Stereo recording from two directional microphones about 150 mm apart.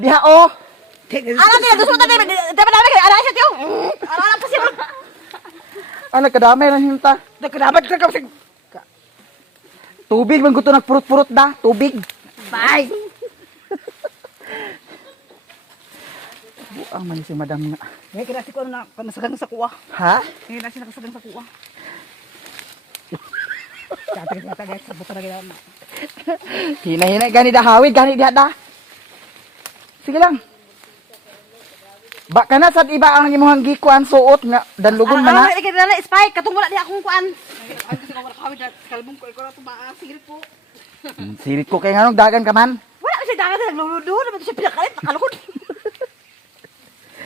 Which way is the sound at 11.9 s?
10° left (ahead or behind).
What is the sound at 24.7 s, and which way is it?
Speech, 35° left (ahead or behind).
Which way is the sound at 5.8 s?
30° right (ahead or behind).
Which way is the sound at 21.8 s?
35° right (ahead or behind).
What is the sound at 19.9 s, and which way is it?
A woman's voice, 25° right (ahead or behind).